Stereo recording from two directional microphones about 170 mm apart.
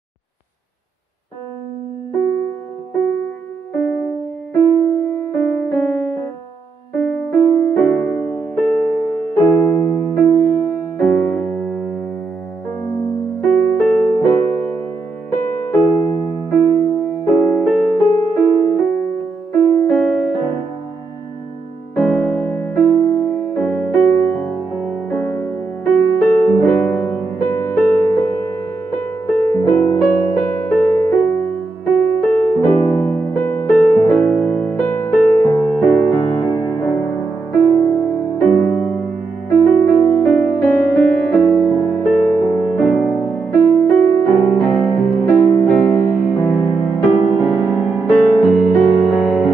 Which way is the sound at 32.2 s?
10° left (ahead or behind).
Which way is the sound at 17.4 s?
5° left (ahead or behind).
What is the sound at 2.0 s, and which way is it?
Music, 20° left (ahead or behind).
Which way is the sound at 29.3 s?
15° left (ahead or behind).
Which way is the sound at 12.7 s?
20° left (ahead or behind).